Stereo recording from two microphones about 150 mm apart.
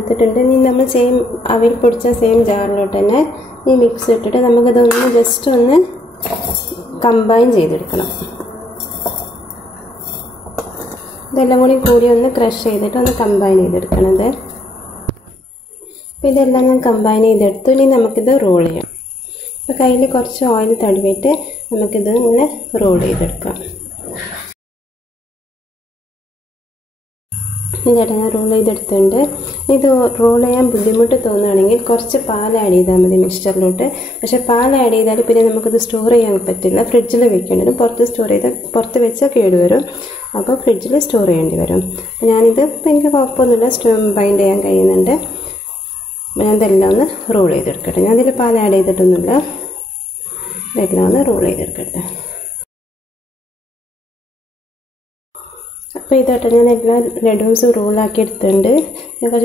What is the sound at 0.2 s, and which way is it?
A woman's voice, 45° left (ahead or behind).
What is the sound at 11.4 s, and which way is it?
A woman's voice, 30° left (ahead or behind).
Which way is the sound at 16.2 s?
30° left (ahead or behind).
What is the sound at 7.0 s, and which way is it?
A woman's voice, 30° left (ahead or behind).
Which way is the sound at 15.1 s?
40° left (ahead or behind).